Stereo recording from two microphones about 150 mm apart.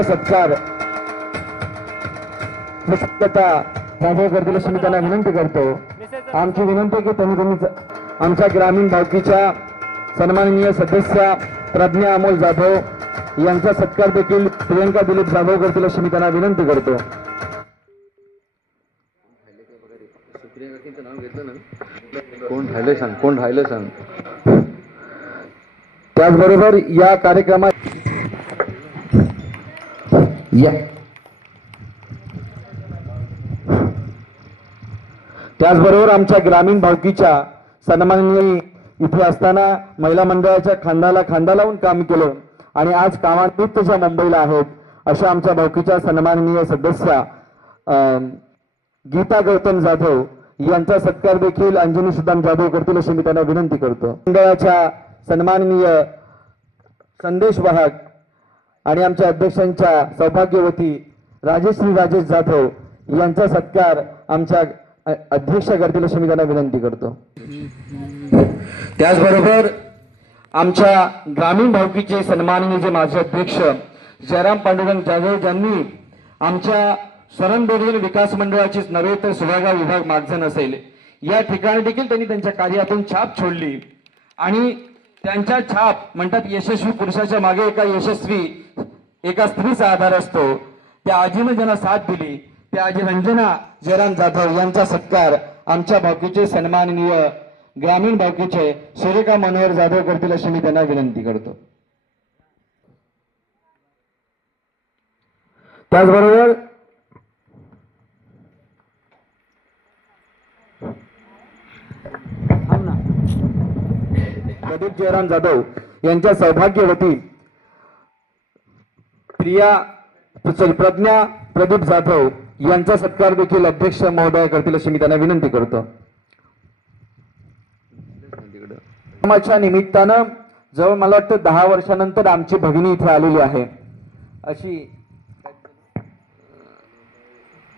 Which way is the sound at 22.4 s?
40° right (ahead or behind).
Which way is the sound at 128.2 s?
45° right (ahead or behind).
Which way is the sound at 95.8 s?
55° right (ahead or behind).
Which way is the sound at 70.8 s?
Centre (ahead or behind).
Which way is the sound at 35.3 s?
40° right (ahead or behind).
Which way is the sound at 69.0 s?
30° right (ahead or behind).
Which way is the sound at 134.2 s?
30° right (ahead or behind).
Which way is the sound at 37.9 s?
25° right (ahead or behind).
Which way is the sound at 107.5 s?
5° left (ahead or behind).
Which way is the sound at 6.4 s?
30° right (ahead or behind).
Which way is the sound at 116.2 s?
45° right (ahead or behind).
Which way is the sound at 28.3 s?
35° right (ahead or behind).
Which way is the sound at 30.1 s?
40° right (ahead or behind).